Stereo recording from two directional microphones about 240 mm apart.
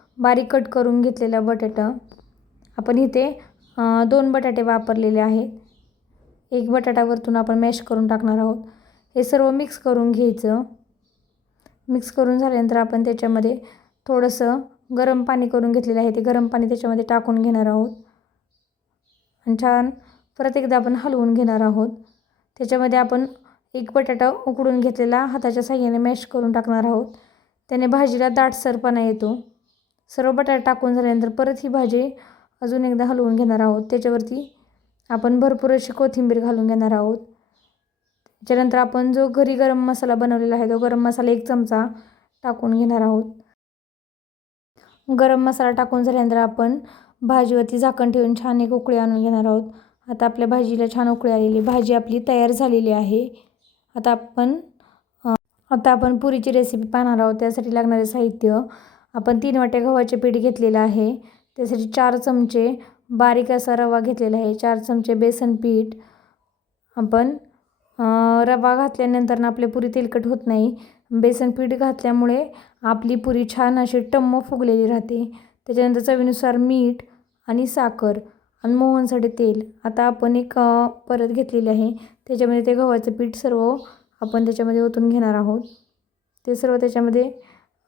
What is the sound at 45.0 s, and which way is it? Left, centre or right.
A woman's voice, left.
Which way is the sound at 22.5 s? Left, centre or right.
Centre.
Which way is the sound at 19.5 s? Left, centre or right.
Centre.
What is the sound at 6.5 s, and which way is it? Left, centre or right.
A woman's voice, centre.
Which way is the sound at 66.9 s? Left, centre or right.
Centre.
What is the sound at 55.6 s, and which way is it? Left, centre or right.
A woman's voice, left.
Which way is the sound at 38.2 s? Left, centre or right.
Centre.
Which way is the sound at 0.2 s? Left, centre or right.
Centre.